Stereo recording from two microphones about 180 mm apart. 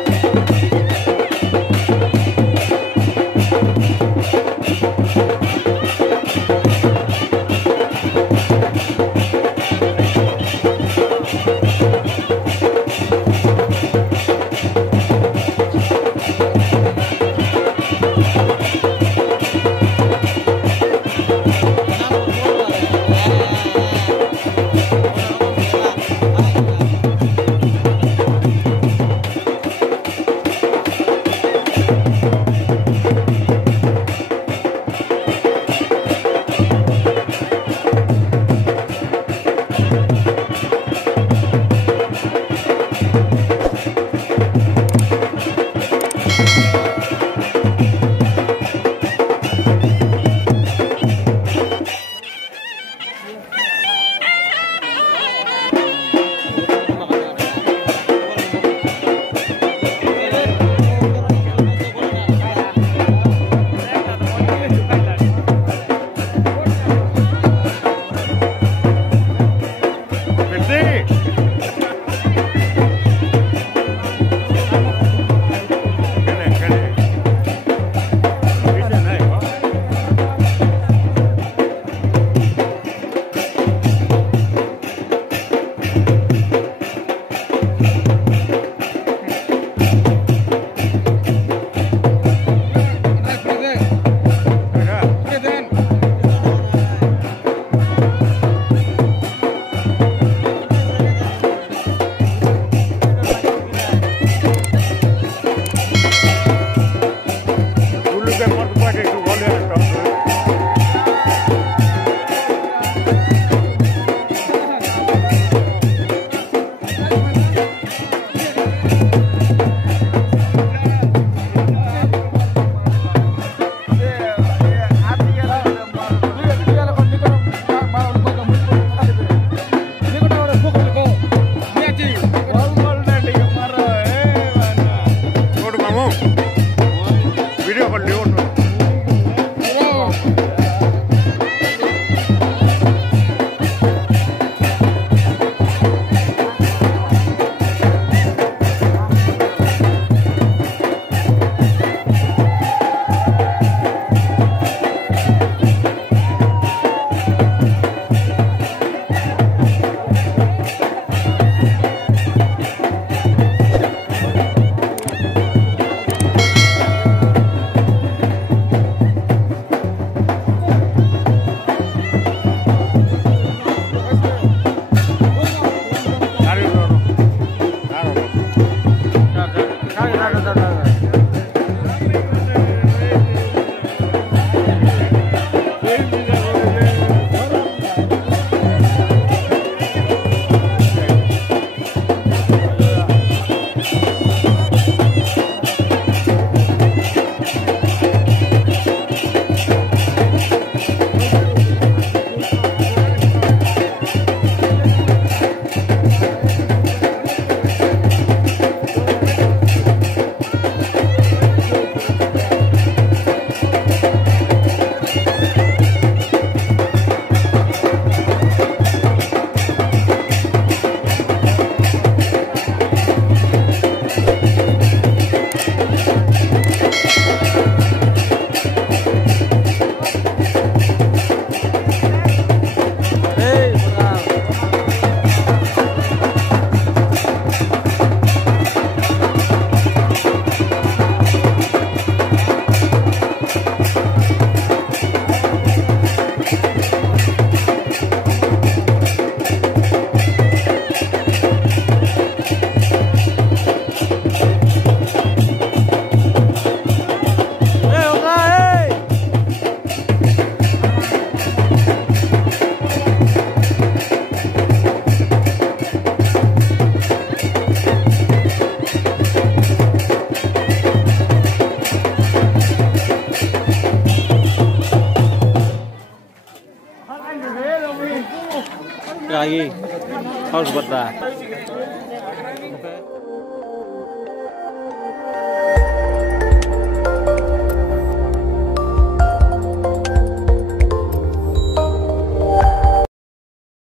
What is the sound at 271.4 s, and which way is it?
Music, 50° left (ahead or behind).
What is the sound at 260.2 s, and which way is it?
Music, 55° left (ahead or behind).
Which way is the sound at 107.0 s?
45° left (ahead or behind).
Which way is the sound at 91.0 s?
40° left (ahead or behind).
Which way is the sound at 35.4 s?
30° left (ahead or behind).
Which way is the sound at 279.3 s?
5° right (ahead or behind).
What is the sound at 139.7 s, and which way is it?
Music, 55° right (ahead or behind).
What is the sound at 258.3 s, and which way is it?
Music, 10° left (ahead or behind).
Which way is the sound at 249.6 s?
40° left (ahead or behind).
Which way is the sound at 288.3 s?
Centre (ahead or behind).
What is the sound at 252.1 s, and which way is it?
Music, 45° left (ahead or behind).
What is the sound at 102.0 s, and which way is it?
Music, 45° left (ahead or behind).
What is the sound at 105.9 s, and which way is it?
Music, centre (ahead or behind).